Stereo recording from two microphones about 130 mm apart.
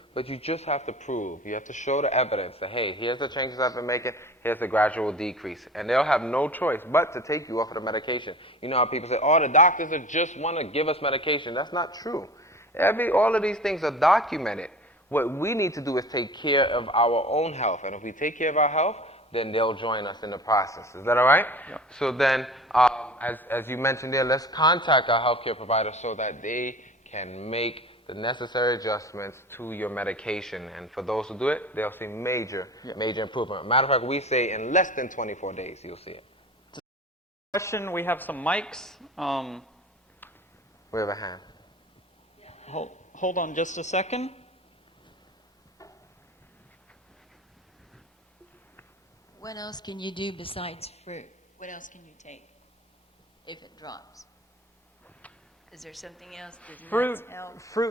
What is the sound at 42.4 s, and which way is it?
A woman's voice, 55° left (ahead or behind).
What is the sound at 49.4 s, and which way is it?
A woman's voice, 30° left (ahead or behind).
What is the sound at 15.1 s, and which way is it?
Speech, 15° left (ahead or behind).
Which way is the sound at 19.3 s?
45° left (ahead or behind).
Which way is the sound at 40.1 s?
15° left (ahead or behind).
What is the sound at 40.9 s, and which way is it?
A man's voice, 25° left (ahead or behind).